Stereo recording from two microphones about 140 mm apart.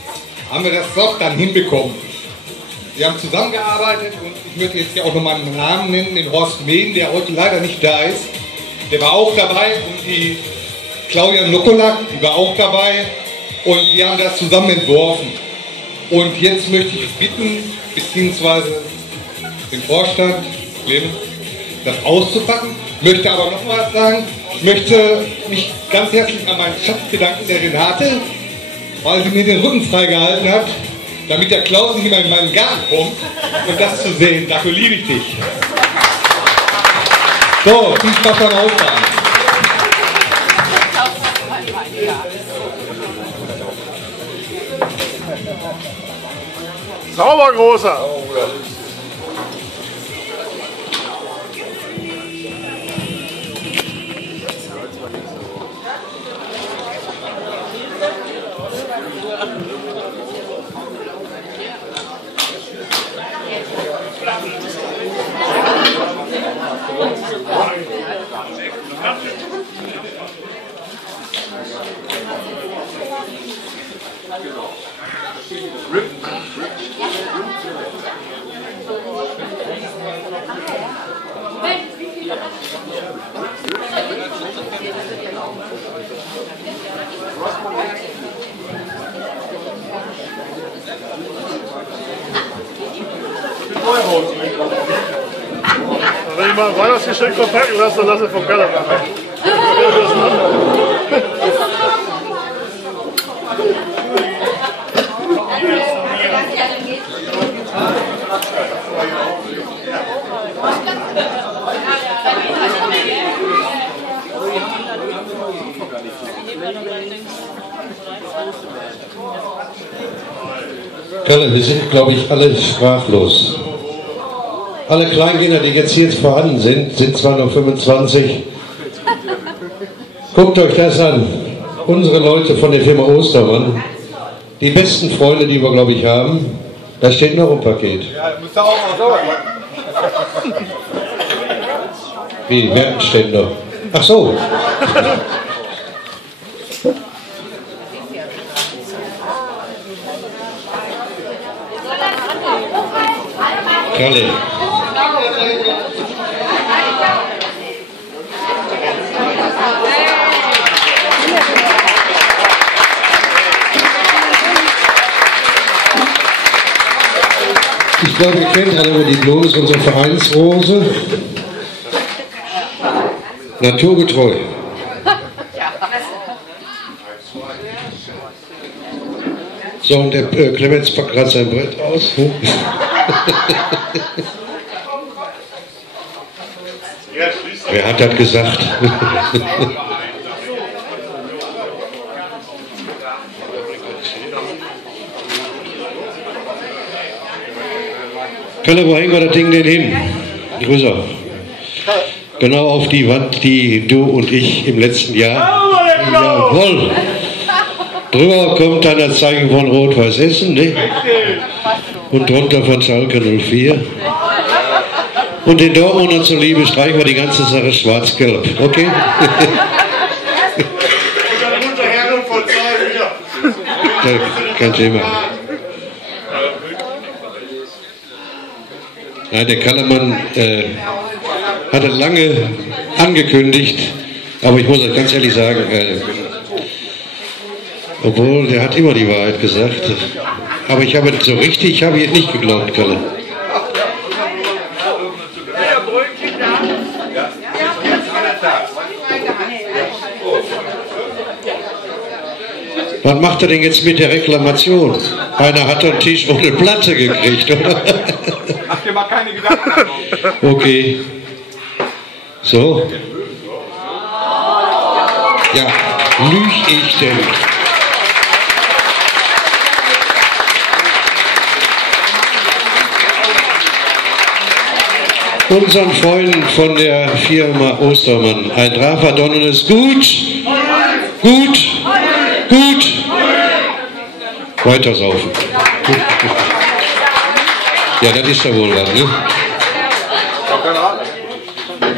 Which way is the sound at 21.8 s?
55° left (ahead or behind).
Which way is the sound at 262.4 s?
55° left (ahead or behind).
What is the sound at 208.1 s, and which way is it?
A man's voice, 55° left (ahead or behind).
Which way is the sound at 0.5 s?
50° left (ahead or behind).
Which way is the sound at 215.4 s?
65° left (ahead or behind).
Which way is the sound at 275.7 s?
55° left (ahead or behind).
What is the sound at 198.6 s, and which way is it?
A man's voice, 55° left (ahead or behind).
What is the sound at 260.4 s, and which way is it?
A man's voice, 65° left (ahead or behind).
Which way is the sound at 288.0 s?
55° left (ahead or behind).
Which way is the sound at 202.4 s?
50° left (ahead or behind).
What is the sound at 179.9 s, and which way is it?
A man's voice, 55° left (ahead or behind).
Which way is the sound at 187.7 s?
55° left (ahead or behind).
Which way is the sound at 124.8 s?
40° left (ahead or behind).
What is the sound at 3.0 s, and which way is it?
A man's voice, 50° left (ahead or behind).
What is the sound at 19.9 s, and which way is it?
A man's voice, 50° left (ahead or behind).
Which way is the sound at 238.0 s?
55° left (ahead or behind).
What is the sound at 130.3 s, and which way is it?
A man's voice, 40° left (ahead or behind).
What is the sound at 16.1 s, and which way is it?
A man's voice, 50° left (ahead or behind).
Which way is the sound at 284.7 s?
60° left (ahead or behind).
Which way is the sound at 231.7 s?
60° left (ahead or behind).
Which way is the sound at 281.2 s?
55° left (ahead or behind).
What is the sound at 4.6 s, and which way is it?
A man's voice, 50° left (ahead or behind).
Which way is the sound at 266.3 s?
55° left (ahead or behind).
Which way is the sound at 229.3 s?
60° left (ahead or behind).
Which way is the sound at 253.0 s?
55° left (ahead or behind).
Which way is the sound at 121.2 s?
40° left (ahead or behind).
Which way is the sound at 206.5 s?
55° left (ahead or behind).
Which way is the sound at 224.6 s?
65° left (ahead or behind).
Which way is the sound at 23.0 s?
50° left (ahead or behind).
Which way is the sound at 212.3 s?
65° left (ahead or behind).